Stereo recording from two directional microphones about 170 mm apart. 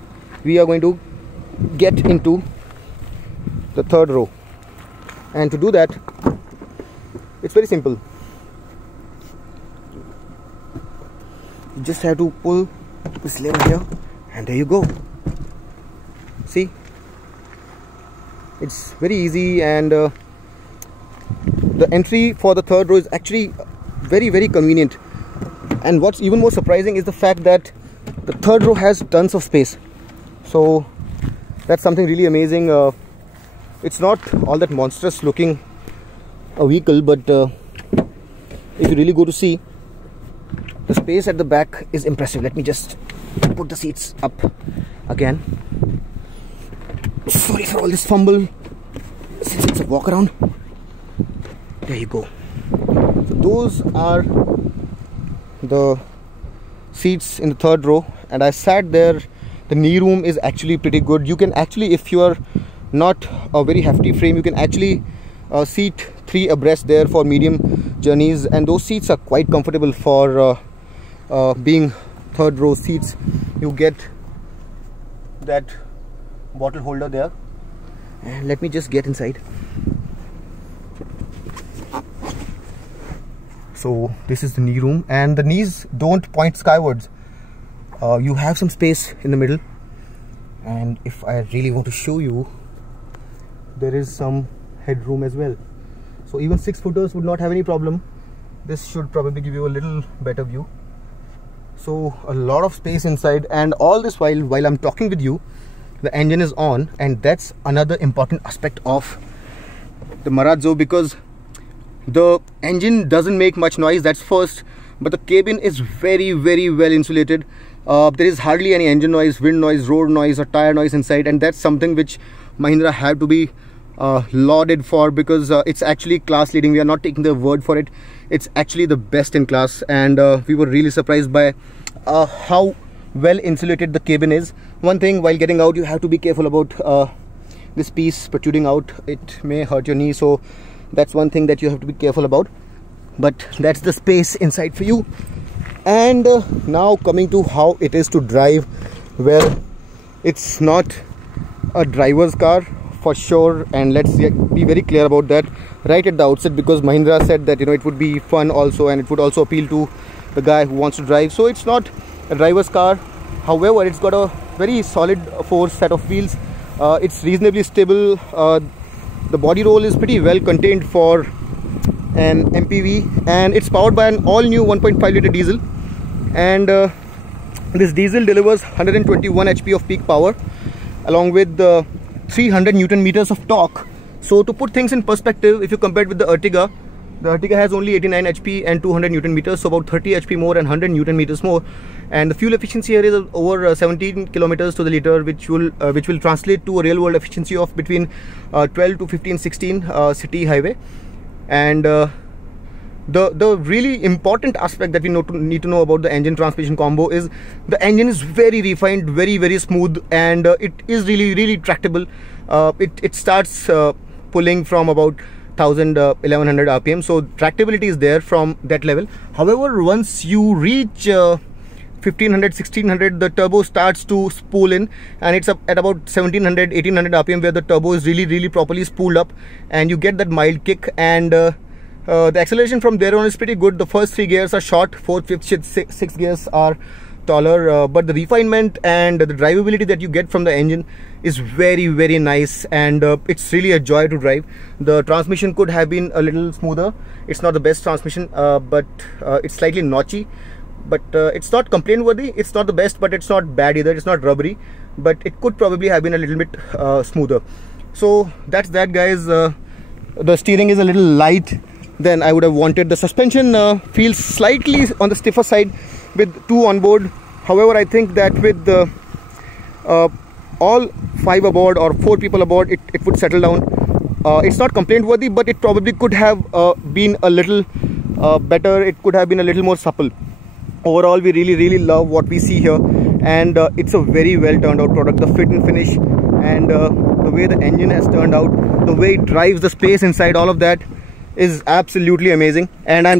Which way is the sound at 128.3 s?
5° left (ahead or behind).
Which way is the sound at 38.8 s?
40° right (ahead or behind).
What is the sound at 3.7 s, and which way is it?
Speech, 20° right (ahead or behind).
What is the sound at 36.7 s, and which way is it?
Speech, 30° right (ahead or behind).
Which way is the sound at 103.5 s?
25° left (ahead or behind).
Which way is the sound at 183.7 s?
30° right (ahead or behind).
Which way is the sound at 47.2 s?
55° right (ahead or behind).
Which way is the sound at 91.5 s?
65° right (ahead or behind).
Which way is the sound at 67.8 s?
Centre (ahead or behind).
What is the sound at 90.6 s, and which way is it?
Speech, 5° left (ahead or behind).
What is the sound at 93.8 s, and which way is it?
Speech, 10° left (ahead or behind).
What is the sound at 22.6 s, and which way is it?
Speech, 15° left (ahead or behind).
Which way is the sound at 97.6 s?
5° right (ahead or behind).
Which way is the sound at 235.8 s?
15° right (ahead or behind).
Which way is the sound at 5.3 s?
20° left (ahead or behind).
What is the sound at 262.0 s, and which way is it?
A man's voice, 25° left (ahead or behind).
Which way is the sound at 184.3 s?
5° right (ahead or behind).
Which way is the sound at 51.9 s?
Centre (ahead or behind).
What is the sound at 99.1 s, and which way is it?
Speech, centre (ahead or behind).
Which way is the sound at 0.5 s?
5° right (ahead or behind).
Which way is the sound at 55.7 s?
20° right (ahead or behind).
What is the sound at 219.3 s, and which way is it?
Speech, 15° right (ahead or behind).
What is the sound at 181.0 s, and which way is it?
Speech, centre (ahead or behind).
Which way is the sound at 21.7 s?
20° left (ahead or behind).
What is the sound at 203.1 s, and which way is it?
Speech, centre (ahead or behind).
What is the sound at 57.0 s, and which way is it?
Speech, centre (ahead or behind).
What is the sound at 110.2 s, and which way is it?
Speech, centre (ahead or behind).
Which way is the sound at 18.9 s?
15° left (ahead or behind).